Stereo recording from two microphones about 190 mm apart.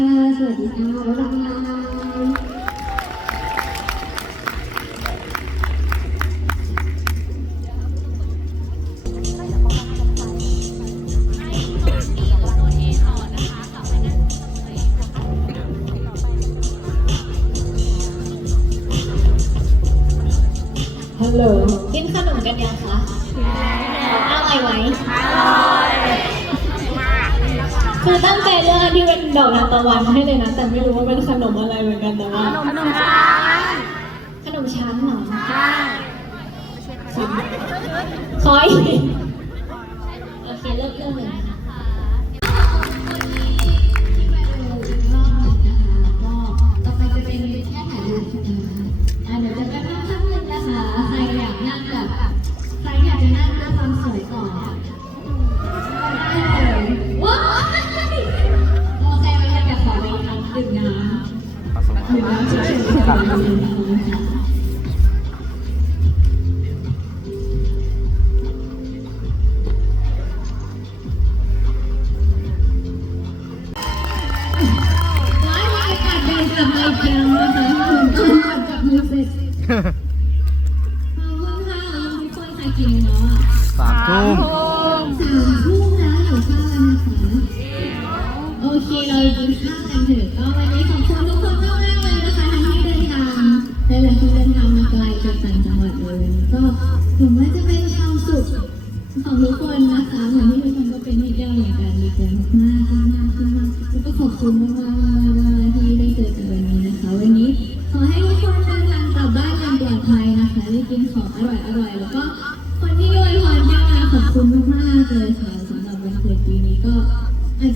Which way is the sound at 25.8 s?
10° left (ahead or behind).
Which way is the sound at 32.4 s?
10° right (ahead or behind).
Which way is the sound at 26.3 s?
Centre (ahead or behind).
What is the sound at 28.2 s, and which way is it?
A woman's voice, 35° right (ahead or behind).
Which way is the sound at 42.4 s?
5° left (ahead or behind).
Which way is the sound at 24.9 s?
Centre (ahead or behind).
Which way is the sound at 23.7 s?
10° left (ahead or behind).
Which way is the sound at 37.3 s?
Centre (ahead or behind).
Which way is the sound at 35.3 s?
5° right (ahead or behind).